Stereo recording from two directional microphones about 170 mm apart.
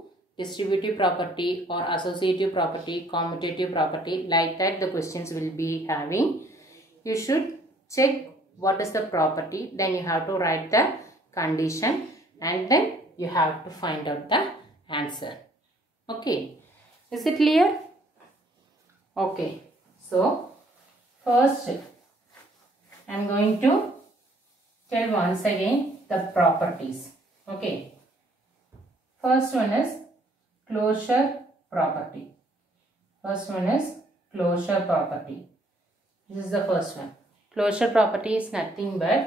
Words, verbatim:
distributive property or associative property, commutative property, like that the questions will be having. You should check what is the property, then you have to write the condition and then you have to find out the answer. Okay, is it clear? Okay, so first I am going to tell once again the properties. Okay, first one is closure property. First one is closure property. This is the first one. Closure property is nothing but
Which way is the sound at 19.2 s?
Centre (ahead or behind).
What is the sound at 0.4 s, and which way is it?
A woman's voice, 25° left (ahead or behind).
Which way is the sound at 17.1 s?
Centre (ahead or behind).